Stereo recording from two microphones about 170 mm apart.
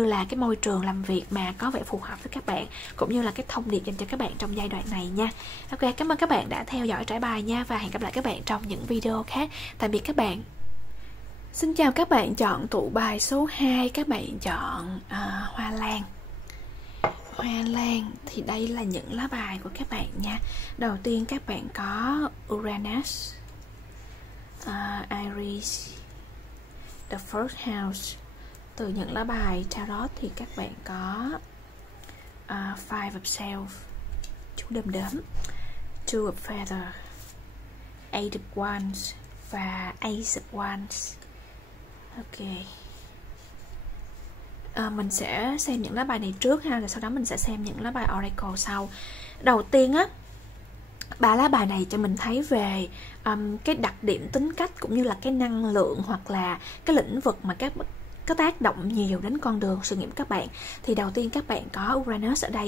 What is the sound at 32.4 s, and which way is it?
Speech, 15° left (ahead or behind).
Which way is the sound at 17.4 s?
35° left (ahead or behind).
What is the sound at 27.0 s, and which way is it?
A woman's voice, 15° left (ahead or behind).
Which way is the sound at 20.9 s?
15° left (ahead or behind).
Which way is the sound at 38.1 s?
10° left (ahead or behind).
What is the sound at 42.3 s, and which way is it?
A woman's voice, 15° left (ahead or behind).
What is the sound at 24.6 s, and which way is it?
Speech, 10° left (ahead or behind).